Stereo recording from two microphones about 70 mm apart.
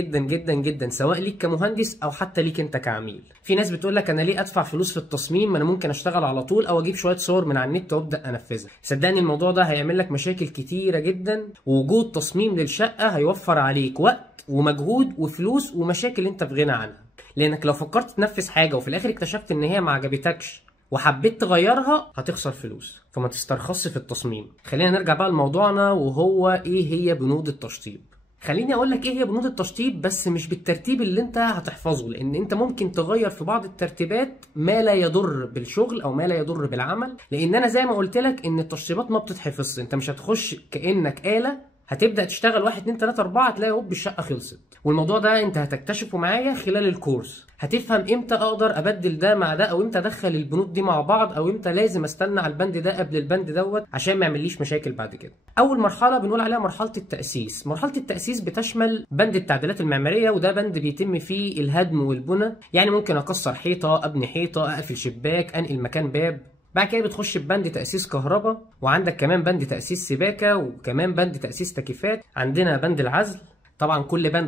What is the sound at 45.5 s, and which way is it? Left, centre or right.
Speech, left.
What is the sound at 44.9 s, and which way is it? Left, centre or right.
Speech, left.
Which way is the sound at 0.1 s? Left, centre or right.
Left.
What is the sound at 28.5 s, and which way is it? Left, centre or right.
A woman's voice, left.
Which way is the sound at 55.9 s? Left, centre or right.
Left.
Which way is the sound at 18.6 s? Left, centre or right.
Left.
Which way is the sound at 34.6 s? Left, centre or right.
Left.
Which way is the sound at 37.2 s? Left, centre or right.
Left.